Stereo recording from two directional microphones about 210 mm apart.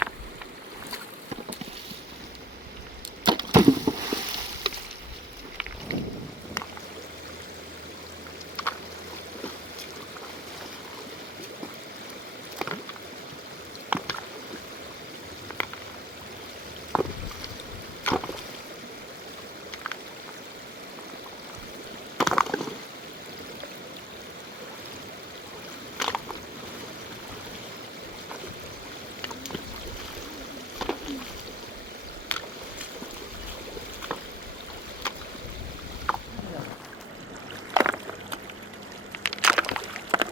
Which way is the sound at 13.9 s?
10° right (ahead or behind).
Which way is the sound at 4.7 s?
25° right (ahead or behind).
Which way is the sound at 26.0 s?
5° left (ahead or behind).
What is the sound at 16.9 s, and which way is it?
Boat, 5° right (ahead or behind).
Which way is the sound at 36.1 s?
5° right (ahead or behind).